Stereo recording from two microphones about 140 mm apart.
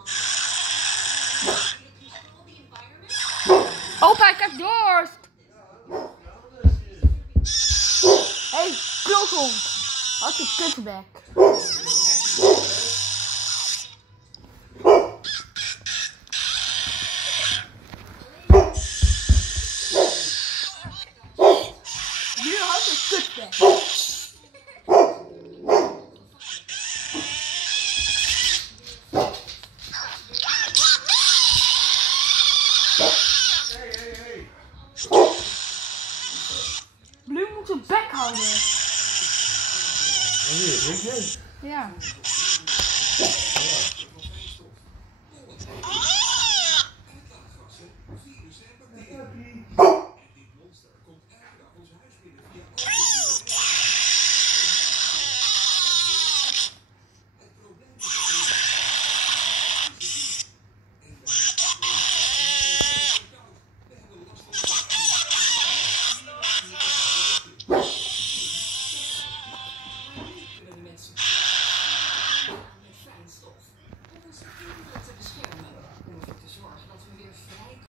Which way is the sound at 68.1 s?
60° left (ahead or behind).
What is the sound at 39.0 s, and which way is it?
Music, 70° left (ahead or behind).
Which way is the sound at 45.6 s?
65° left (ahead or behind).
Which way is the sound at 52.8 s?
65° left (ahead or behind).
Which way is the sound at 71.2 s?
60° left (ahead or behind).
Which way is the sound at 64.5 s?
65° left (ahead or behind).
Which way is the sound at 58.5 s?
60° left (ahead or behind).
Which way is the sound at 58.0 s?
65° left (ahead or behind).